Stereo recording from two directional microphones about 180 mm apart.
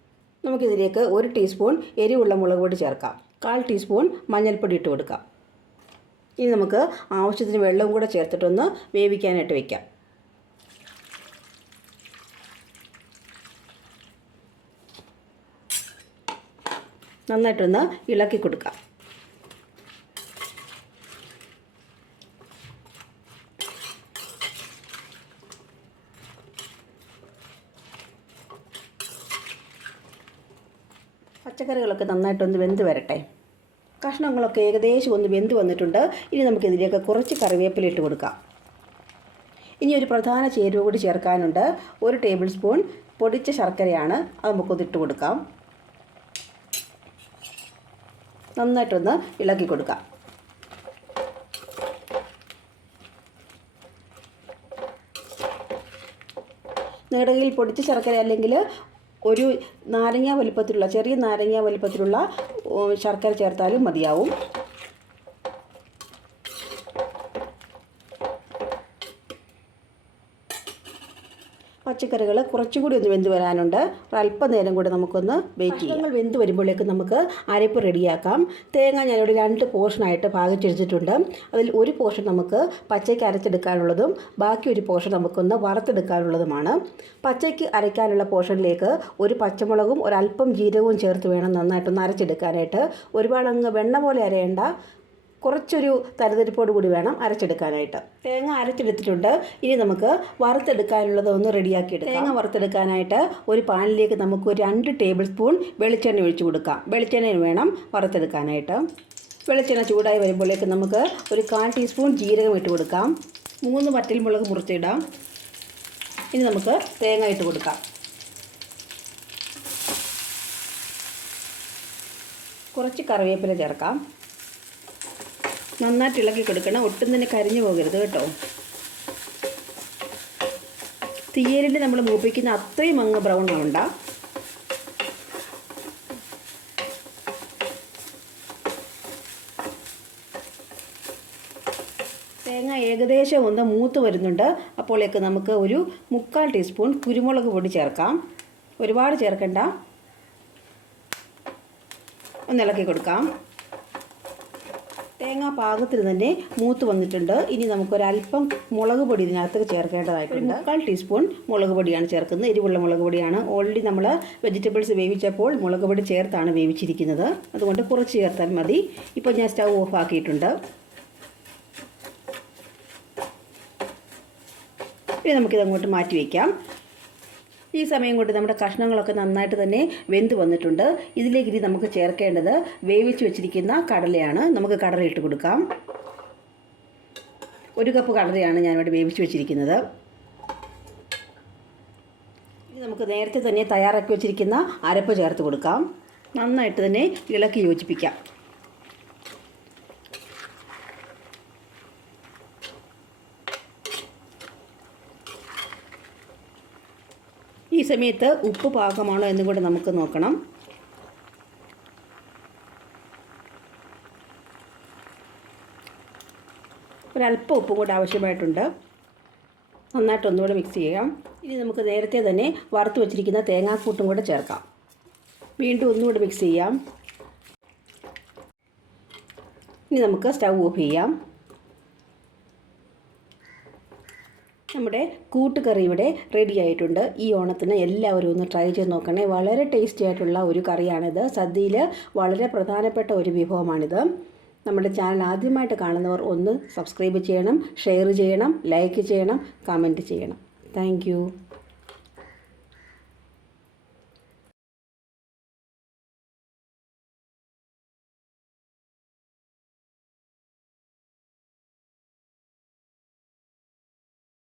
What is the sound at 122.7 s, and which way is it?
Speech, 30° right (ahead or behind).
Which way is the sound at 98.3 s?
30° right (ahead or behind).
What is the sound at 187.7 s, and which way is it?
Speech, 60° right (ahead or behind).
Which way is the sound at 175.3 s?
40° right (ahead or behind).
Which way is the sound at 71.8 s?
20° right (ahead or behind).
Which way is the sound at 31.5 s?
20° right (ahead or behind).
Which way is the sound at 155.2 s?
35° right (ahead or behind).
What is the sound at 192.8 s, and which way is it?
A woman's voice, 30° right (ahead or behind).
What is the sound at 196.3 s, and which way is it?
Speech, 50° right (ahead or behind).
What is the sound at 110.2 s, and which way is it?
Speech, 30° right (ahead or behind).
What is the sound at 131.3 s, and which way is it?
Speech, 45° right (ahead or behind).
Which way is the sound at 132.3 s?
45° right (ahead or behind).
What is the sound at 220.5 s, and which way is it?
Speech, 40° right (ahead or behind).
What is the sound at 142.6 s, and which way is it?
A woman's voice, 40° right (ahead or behind).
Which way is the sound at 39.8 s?
25° right (ahead or behind).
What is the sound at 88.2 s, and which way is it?
A woman's voice, 15° right (ahead or behind).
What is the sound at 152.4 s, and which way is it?
Stir, 45° right (ahead or behind).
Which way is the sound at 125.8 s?
50° right (ahead or behind).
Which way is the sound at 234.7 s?
35° right (ahead or behind).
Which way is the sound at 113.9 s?
45° right (ahead or behind).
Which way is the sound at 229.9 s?
30° right (ahead or behind).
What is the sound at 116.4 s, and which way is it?
Frying, 35° right (ahead or behind).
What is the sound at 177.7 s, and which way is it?
Speech, 45° right (ahead or behind).